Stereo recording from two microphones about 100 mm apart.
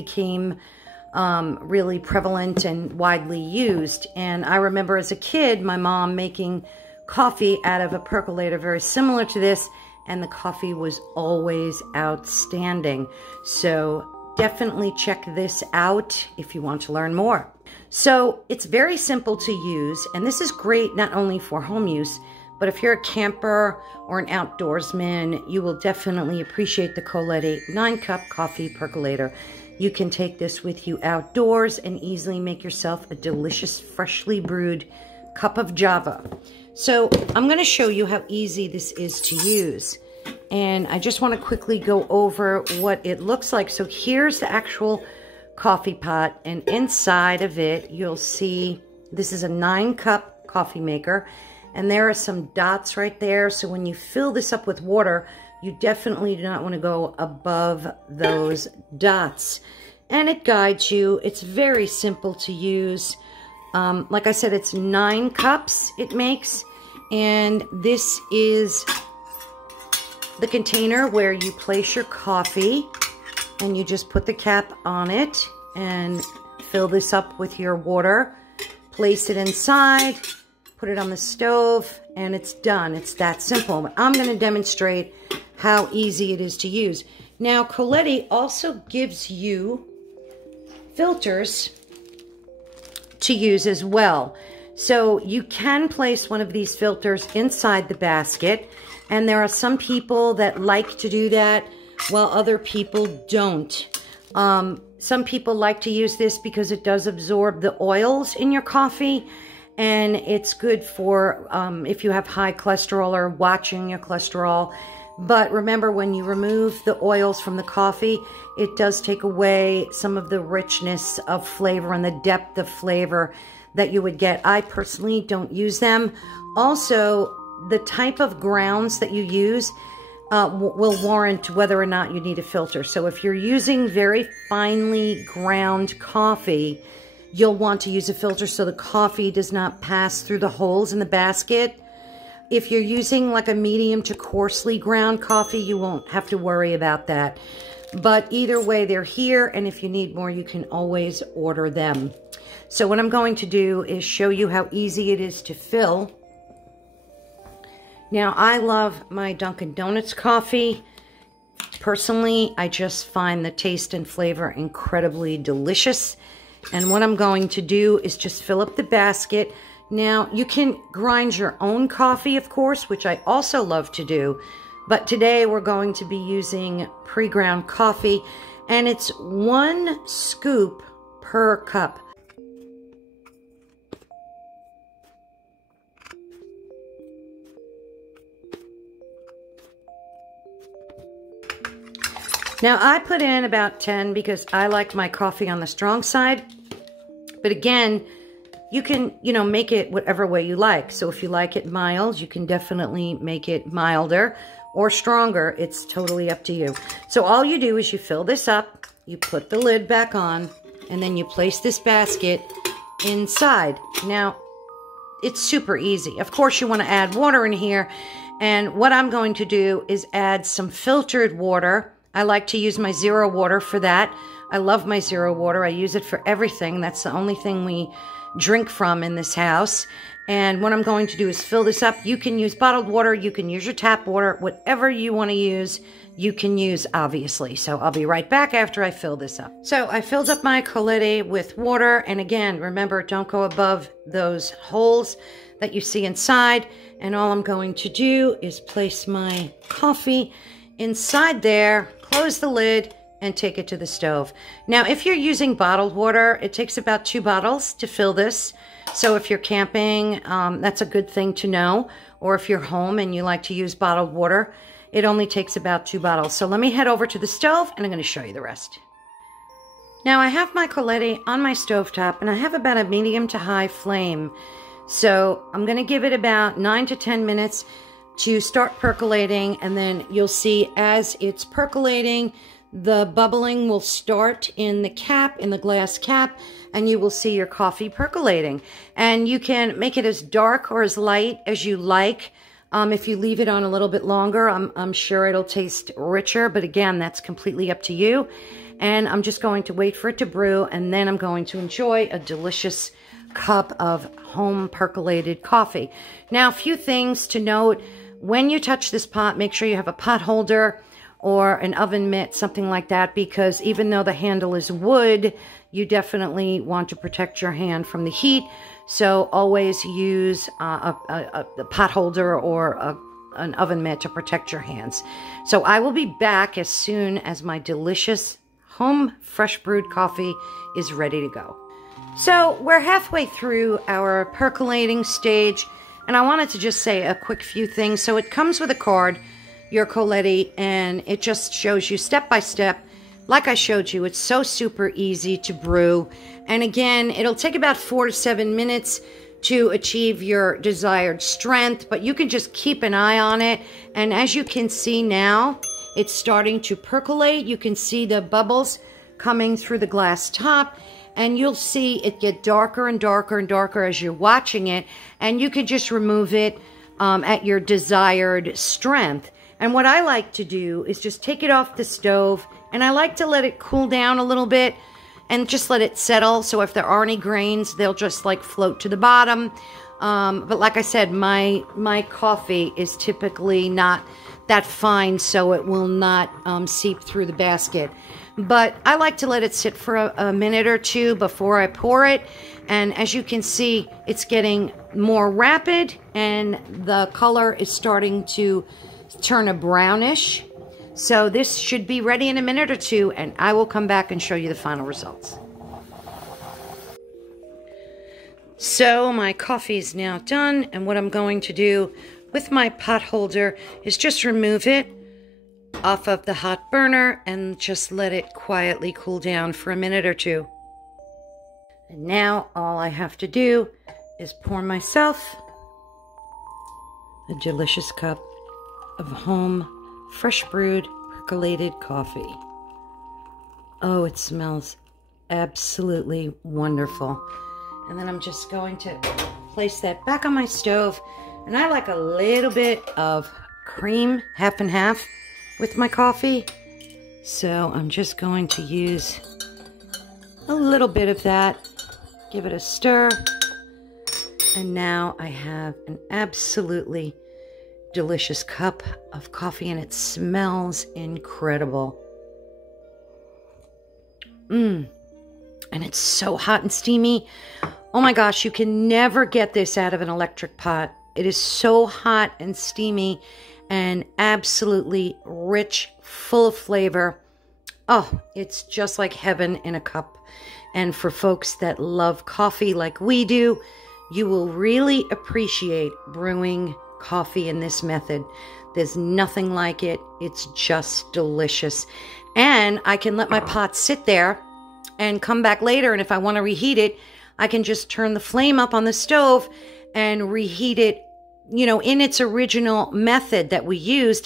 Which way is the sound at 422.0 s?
15° right (ahead or behind).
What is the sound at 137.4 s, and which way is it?
Speech, 35° right (ahead or behind).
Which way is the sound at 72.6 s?
30° right (ahead or behind).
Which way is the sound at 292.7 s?
20° right (ahead or behind).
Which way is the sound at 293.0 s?
40° right (ahead or behind).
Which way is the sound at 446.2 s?
45° left (ahead or behind).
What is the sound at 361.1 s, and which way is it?
A woman's voice, 60° right (ahead or behind).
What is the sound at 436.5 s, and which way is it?
Speech, 35° left (ahead or behind).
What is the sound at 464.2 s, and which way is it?
Music, centre (ahead or behind).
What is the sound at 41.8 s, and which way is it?
Speech, 25° left (ahead or behind).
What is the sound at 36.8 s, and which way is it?
Speech, 50° right (ahead or behind).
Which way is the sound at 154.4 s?
30° left (ahead or behind).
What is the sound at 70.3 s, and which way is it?
Speech, 5° right (ahead or behind).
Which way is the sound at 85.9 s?
40° right (ahead or behind).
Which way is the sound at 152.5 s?
25° right (ahead or behind).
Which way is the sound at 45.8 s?
15° right (ahead or behind).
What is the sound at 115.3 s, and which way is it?
Speech, 30° right (ahead or behind).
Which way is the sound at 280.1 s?
80° right.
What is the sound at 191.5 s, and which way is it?
Music, centre (ahead or behind).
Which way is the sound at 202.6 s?
15° right (ahead or behind).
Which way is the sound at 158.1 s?
15° left (ahead or behind).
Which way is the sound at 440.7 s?
90° right.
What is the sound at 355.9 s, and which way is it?
Speech, 80° right.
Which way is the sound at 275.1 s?
15° right (ahead or behind).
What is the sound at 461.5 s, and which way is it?
Speech, 15° right (ahead or behind).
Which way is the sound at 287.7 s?
10° right (ahead or behind).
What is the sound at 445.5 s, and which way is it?
Speech, 25° left (ahead or behind).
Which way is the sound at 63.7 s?
45° right (ahead or behind).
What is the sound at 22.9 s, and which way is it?
Speech, 10° right (ahead or behind).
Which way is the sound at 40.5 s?
60° left (ahead or behind).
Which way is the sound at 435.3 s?
60° left (ahead or behind).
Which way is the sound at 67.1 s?
85° right.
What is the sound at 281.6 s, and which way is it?
Speech, 45° right (ahead or behind).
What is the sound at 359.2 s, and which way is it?
Speech, 25° right (ahead or behind).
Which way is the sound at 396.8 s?
50° left (ahead or behind).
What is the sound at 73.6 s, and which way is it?
Speech, 35° right (ahead or behind).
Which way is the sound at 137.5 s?
35° right (ahead or behind).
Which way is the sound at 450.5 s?
90° left.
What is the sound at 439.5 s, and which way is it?
Speech, 90° left.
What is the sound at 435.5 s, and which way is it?
Speech, 80° left.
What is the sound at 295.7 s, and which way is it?
Speech, 20° right (ahead or behind).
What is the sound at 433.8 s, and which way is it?
Speech, 90° left.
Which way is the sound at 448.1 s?
90° left.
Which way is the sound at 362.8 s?
10° right (ahead or behind).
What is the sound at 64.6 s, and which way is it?
A woman's voice, 20° right (ahead or behind).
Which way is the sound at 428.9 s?
90° left.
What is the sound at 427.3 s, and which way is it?
Speech, 85° left.